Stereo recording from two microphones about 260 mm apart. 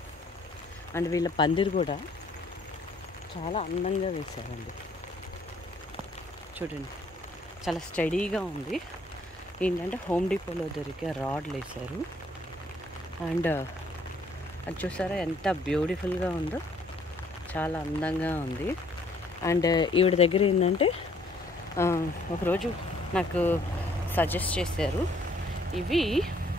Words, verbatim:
And వీళ్ళ పందిరి కూడా చాలా అందంగా వేశారండి. చూడండి, చాలా స్టడీగా ఉంది. ఏంటంటే హోమ్ డిపోలో దొరికే రాడ్లు వేశారు. అండ్ అది చూసారా ఎంత బ్యూటిఫుల్గా ఉందో, చాలా అందంగా ఉంది. అండ్ ఈవిడ దగ్గర ఏంటంటే ఒకరోజు నాకు సజెస్ట్ చేశారు, ఇవి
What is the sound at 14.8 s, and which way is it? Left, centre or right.
Speech, centre.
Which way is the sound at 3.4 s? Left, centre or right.
Left.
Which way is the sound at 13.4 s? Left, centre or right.
Centre.